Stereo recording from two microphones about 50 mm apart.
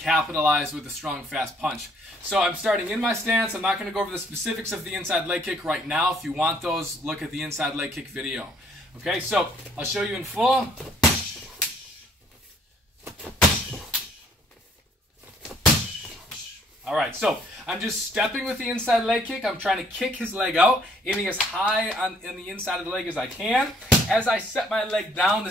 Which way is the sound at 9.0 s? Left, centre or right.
Centre.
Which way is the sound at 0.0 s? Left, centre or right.
Centre.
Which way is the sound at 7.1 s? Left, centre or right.
Centre.